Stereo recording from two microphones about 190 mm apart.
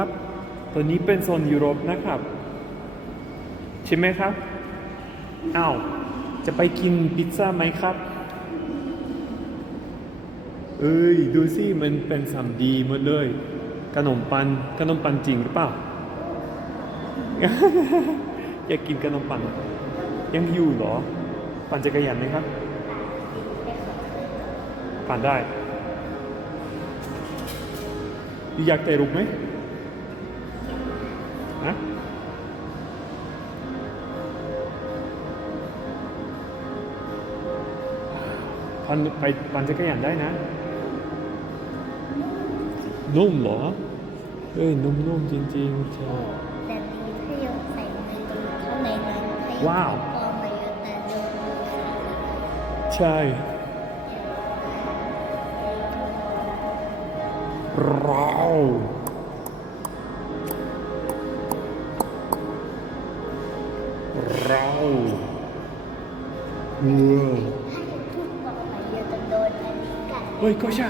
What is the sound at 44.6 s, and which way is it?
A man's voice, 30° right (ahead or behind).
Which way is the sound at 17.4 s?
15° right (ahead or behind).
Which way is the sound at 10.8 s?
20° right (ahead or behind).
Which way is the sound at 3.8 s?
10° right (ahead or behind).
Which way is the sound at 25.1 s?
10° right (ahead or behind).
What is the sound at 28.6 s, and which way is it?
A man's voice, 25° right (ahead or behind).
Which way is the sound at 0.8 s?
10° right (ahead or behind).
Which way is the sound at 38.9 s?
20° right (ahead or behind).